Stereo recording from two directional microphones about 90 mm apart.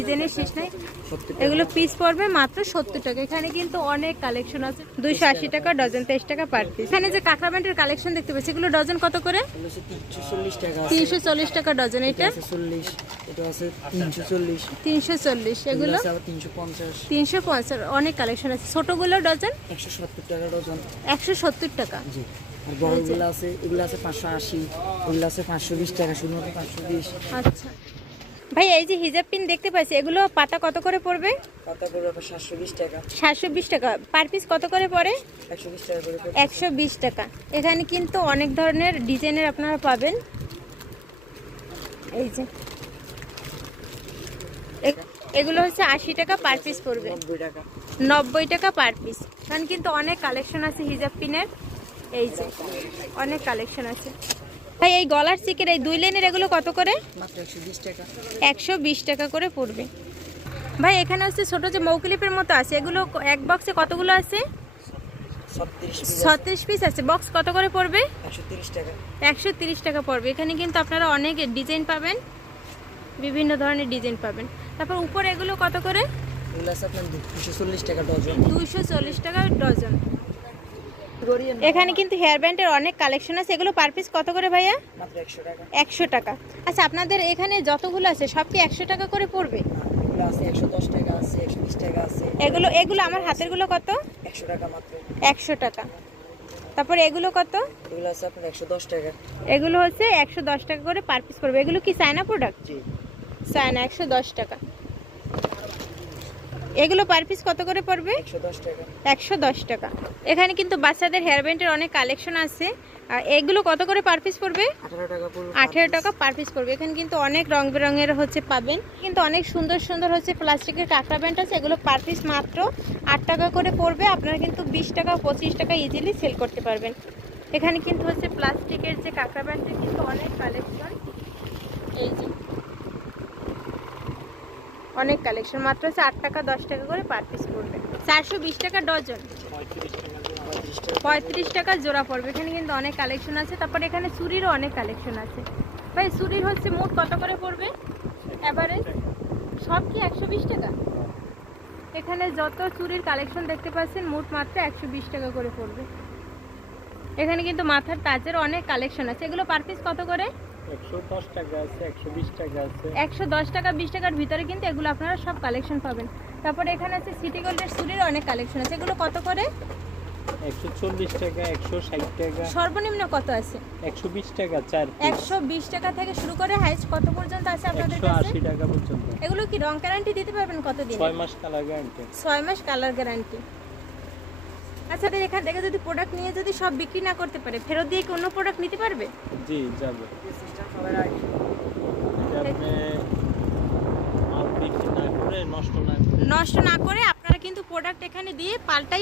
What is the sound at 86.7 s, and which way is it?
Speech, 35° right (ahead or behind).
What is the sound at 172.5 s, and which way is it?
Speech, 25° right (ahead or behind).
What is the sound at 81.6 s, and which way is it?
A woman's voice, 20° right (ahead or behind).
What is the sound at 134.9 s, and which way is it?
Speech, 35° right (ahead or behind).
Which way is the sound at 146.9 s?
55° right (ahead or behind).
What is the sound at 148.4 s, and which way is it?
Speech, 45° right (ahead or behind).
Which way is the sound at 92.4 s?
20° right (ahead or behind).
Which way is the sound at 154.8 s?
30° right (ahead or behind).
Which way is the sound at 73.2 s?
10° left (ahead or behind).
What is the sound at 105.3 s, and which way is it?
Vehicle, 80° right.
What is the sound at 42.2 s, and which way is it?
Speech, 20° right (ahead or behind).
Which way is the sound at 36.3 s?
25° right (ahead or behind).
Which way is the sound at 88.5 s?
45° right (ahead or behind).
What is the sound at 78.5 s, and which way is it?
A woman's voice, 35° right (ahead or behind).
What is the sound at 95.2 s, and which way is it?
Speech, 25° right (ahead or behind).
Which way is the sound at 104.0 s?
45° right (ahead or behind).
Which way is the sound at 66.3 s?
35° right (ahead or behind).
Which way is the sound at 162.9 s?
Centre (ahead or behind).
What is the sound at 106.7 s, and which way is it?
Speech, 25° right (ahead or behind).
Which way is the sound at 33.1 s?
15° right (ahead or behind).